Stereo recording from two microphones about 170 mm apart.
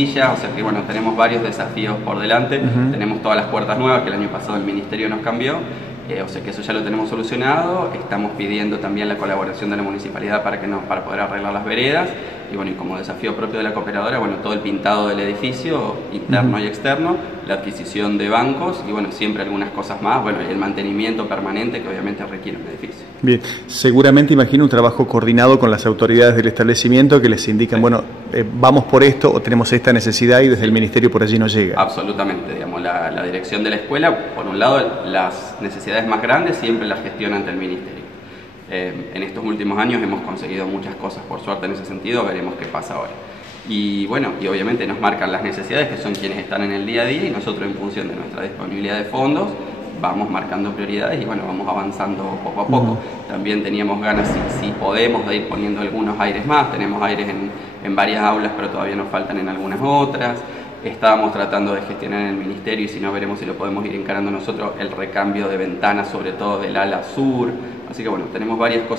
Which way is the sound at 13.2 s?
Centre (ahead or behind).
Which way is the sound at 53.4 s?
Centre (ahead or behind).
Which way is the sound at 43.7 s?
Centre (ahead or behind).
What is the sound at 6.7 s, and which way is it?
A man's voice, centre (ahead or behind).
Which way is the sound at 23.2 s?
25° right (ahead or behind).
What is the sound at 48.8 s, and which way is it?
A man's voice, centre (ahead or behind).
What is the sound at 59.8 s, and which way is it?
A man's voice, 5° right (ahead or behind).